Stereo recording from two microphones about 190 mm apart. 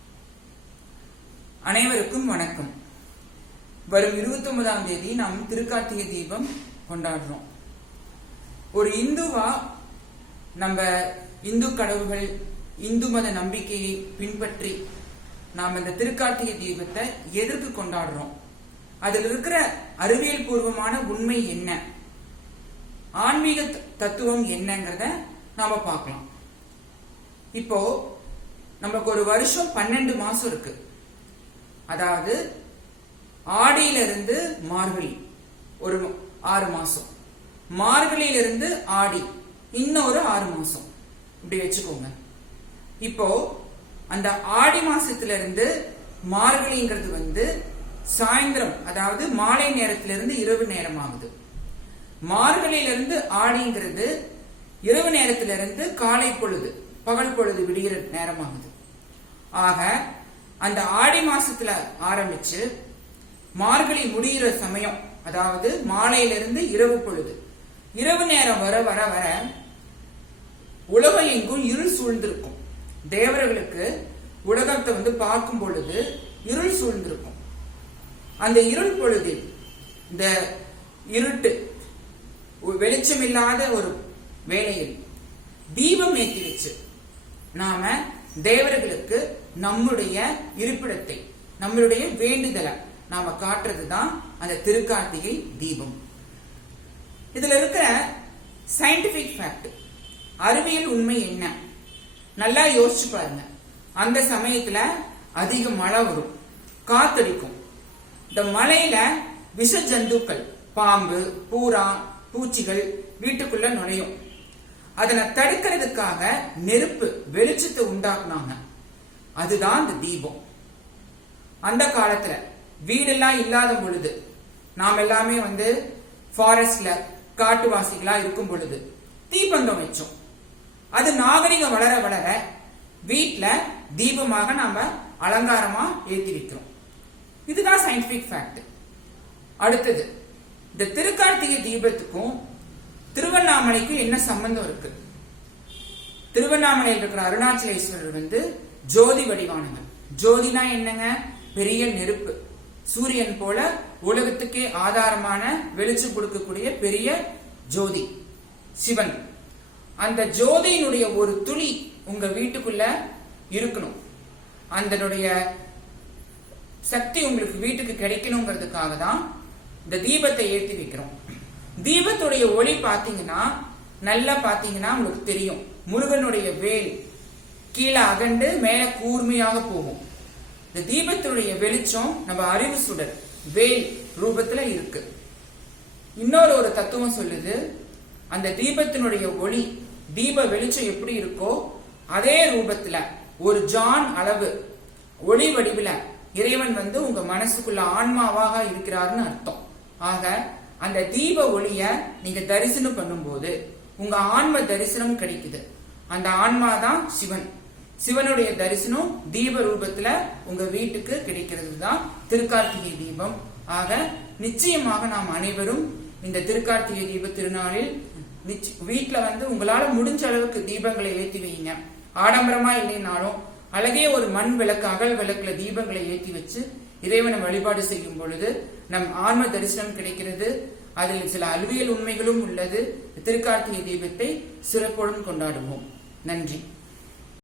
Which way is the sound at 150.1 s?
10° left (ahead or behind).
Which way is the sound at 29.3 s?
10° left (ahead or behind).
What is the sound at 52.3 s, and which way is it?
A man's voice, 10° left (ahead or behind).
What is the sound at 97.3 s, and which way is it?
A woman's voice, 10° left (ahead or behind).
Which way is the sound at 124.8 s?
10° left (ahead or behind).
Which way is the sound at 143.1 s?
10° left (ahead or behind).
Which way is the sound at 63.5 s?
10° left (ahead or behind).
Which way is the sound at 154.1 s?
10° left (ahead or behind).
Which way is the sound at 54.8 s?
10° left (ahead or behind).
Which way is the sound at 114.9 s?
10° left (ahead or behind).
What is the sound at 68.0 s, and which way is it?
A man's voice, 10° left (ahead or behind).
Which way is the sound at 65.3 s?
10° left (ahead or behind).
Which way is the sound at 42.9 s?
10° left (ahead or behind).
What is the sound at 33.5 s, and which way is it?
A woman's voice, 10° left (ahead or behind).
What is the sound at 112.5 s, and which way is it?
A woman's voice, 15° left (ahead or behind).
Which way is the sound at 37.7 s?
10° left (ahead or behind).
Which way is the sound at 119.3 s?
15° left (ahead or behind).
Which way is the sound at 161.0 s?
10° left (ahead or behind).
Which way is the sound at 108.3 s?
10° left (ahead or behind).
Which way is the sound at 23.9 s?
10° left (ahead or behind).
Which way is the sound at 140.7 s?
10° left (ahead or behind).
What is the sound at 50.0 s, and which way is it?
A man's voice, 10° left (ahead or behind).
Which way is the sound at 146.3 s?
10° left (ahead or behind).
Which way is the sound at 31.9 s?
10° left (ahead or behind).